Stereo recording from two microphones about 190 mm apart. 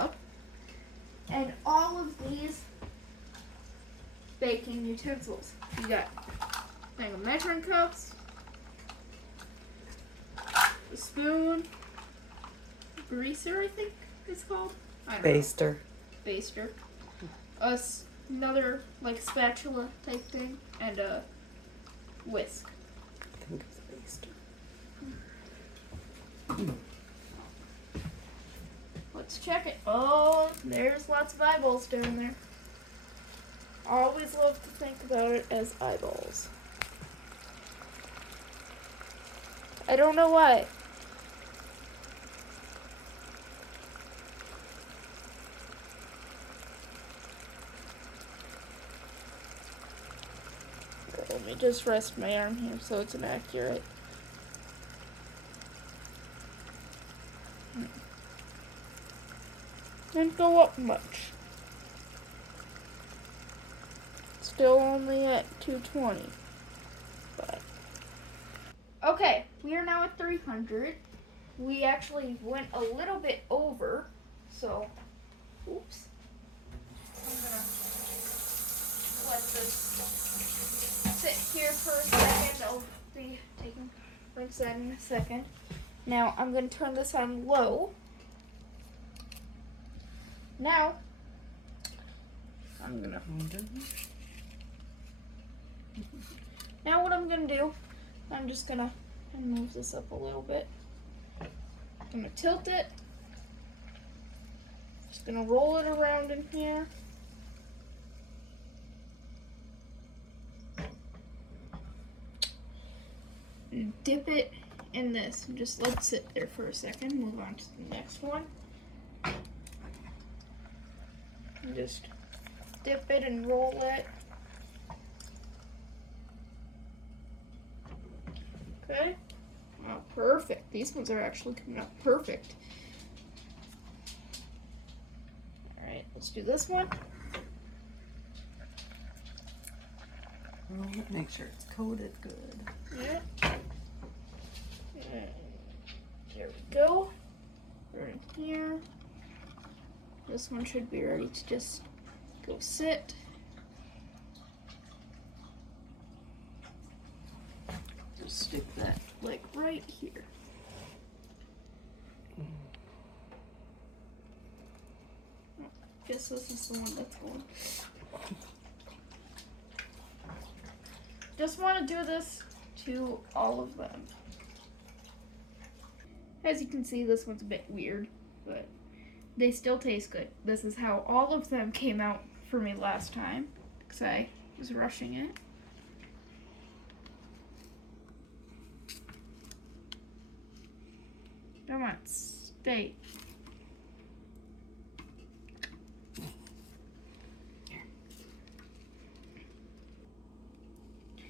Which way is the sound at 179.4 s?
50° right (ahead or behind).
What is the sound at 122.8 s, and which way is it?
Speech, 45° right (ahead or behind).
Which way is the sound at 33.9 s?
45° right (ahead or behind).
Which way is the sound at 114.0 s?
40° right (ahead or behind).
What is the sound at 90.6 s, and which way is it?
Speech, 20° right (ahead or behind).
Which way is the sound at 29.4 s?
25° right (ahead or behind).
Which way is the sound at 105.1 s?
40° right (ahead or behind).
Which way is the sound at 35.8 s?
20° right (ahead or behind).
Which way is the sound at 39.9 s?
25° right (ahead or behind).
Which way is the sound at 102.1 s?
40° right (ahead or behind).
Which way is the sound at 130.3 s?
45° right (ahead or behind).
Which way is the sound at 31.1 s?
70° right (ahead or behind).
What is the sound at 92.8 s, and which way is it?
Speech, 25° right (ahead or behind).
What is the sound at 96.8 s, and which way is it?
Speech, 35° right (ahead or behind).